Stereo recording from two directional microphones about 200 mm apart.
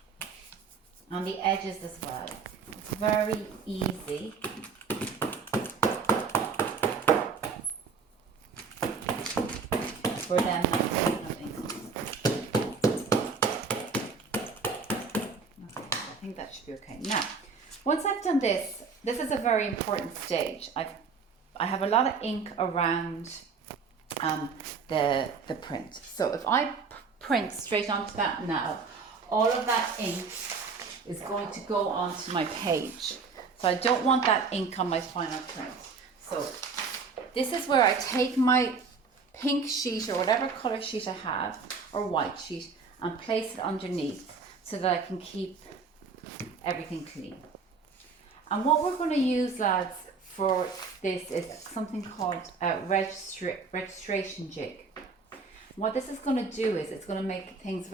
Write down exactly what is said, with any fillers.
on the edges as well. It's very easy. For them not to make nothing else. Okay, I think that should be okay. Now, once I've done this, this is a very important stage. I've, I have a lot of ink around um, the, the print. So if I print straight onto that now, all of that ink is going to go onto my page. So I don't want that ink on my final print. So this is where I take my pink sheet or whatever color sheet I have, or white sheet, and place it underneath so that I can keep everything clean. And what we're going to use, lads, for this is something called a registra registration jig. What this is going to do is it's going to make things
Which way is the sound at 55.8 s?
35° left (ahead or behind).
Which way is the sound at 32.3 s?
25° right (ahead or behind).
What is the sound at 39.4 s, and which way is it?
Speech, 15° left (ahead or behind).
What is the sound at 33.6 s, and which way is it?
A woman's voice, 30° left (ahead or behind).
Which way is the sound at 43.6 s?
25° left (ahead or behind).